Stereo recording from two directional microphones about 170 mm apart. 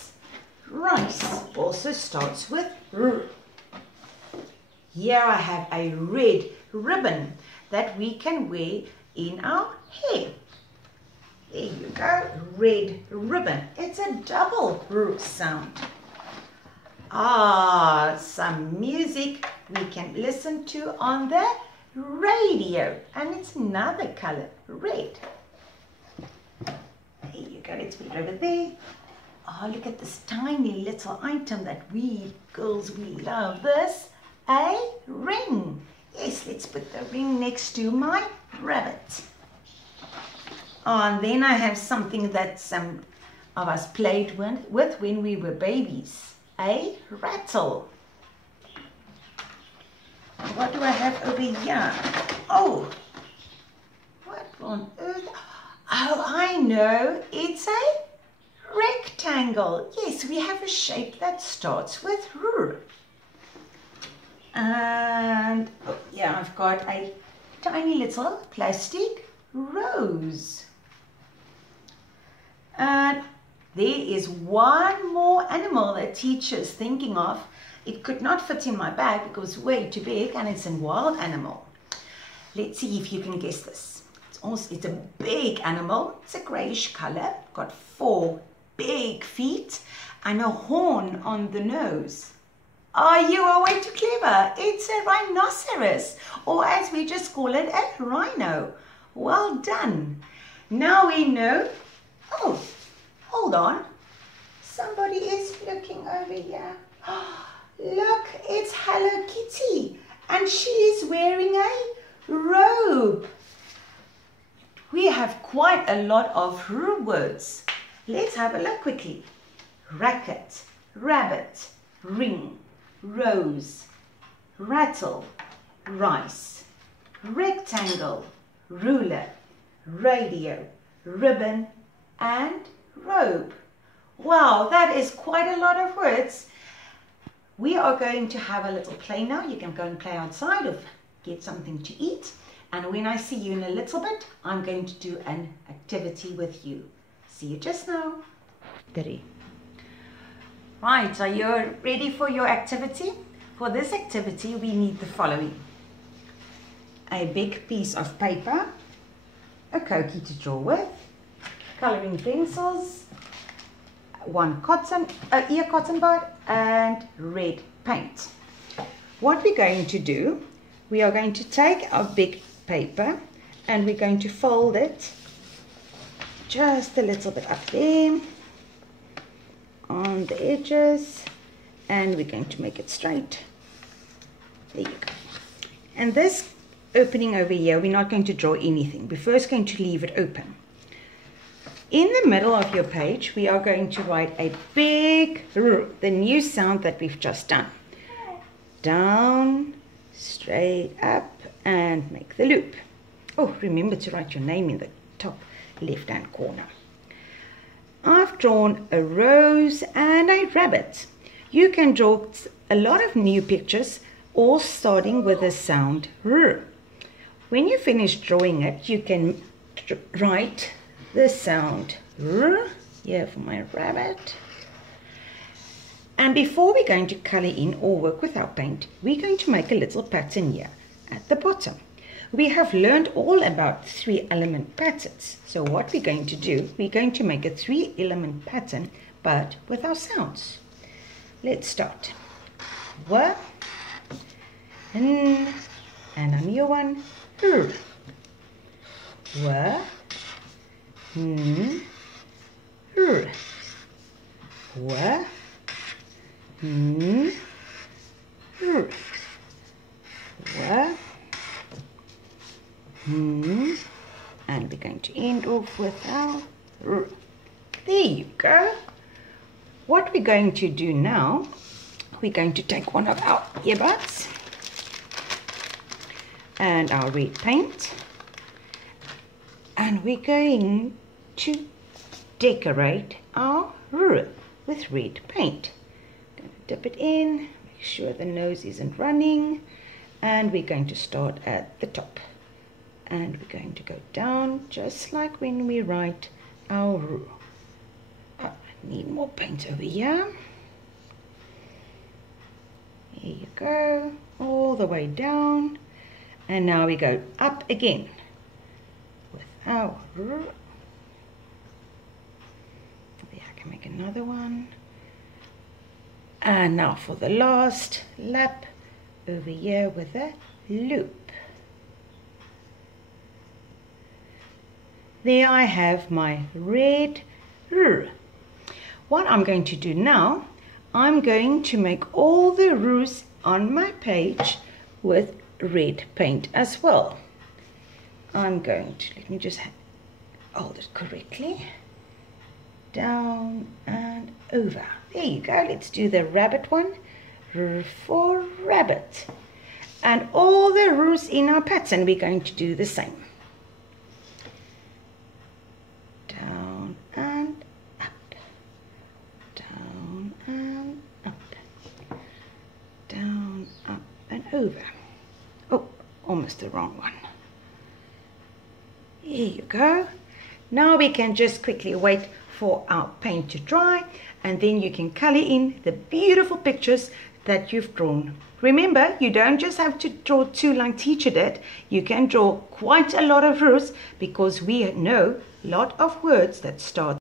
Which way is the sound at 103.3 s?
20° right (ahead or behind).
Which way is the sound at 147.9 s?
10° right (ahead or behind).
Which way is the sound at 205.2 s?
50° right (ahead or behind).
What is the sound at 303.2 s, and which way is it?
Speech, 45° right (ahead or behind).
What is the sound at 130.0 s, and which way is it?
Speech, 15° right (ahead or behind).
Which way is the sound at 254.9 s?
45° right (ahead or behind).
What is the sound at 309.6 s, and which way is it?
Speech, 45° right (ahead or behind).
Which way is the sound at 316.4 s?
55° right (ahead or behind).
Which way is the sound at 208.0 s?
50° right (ahead or behind).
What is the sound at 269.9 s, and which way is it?
A woman's voice, 50° right (ahead or behind).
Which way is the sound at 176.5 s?
40° right (ahead or behind).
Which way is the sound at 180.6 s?
40° right (ahead or behind).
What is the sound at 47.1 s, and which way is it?
Speech, 15° right (ahead or behind).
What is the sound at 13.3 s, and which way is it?
Speech, 15° right (ahead or behind).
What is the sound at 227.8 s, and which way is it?
Speech, 45° right (ahead or behind).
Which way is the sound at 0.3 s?
20° right (ahead or behind).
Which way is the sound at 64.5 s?
5° right (ahead or behind).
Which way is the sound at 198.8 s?
50° right (ahead or behind).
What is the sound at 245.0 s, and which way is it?
Speech, 55° right (ahead or behind).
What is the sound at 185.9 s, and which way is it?
Speech, 50° right (ahead or behind).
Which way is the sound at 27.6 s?
15° right (ahead or behind).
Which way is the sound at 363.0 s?
50° right (ahead or behind).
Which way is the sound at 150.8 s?
5° left (ahead or behind).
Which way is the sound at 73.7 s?
10° right (ahead or behind).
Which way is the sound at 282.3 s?
40° right (ahead or behind).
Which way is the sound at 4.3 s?
20° right (ahead or behind).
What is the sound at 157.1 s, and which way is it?
A woman's voice, 35° right (ahead or behind).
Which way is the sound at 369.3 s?
45° right (ahead or behind).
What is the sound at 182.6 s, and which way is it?
Speech, 50° right (ahead or behind).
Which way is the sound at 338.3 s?
55° right (ahead or behind).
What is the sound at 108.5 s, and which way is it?
A child's voice, 20° right (ahead or behind).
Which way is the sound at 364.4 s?
50° right (ahead or behind).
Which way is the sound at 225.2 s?
50° right (ahead or behind).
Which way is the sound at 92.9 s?
5° left (ahead or behind).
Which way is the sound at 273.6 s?
50° right (ahead or behind).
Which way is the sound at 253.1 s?
45° right (ahead or behind).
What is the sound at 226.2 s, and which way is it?
Speech, 45° right (ahead or behind).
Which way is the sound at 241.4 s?
55° right (ahead or behind).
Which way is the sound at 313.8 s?
50° right (ahead or behind).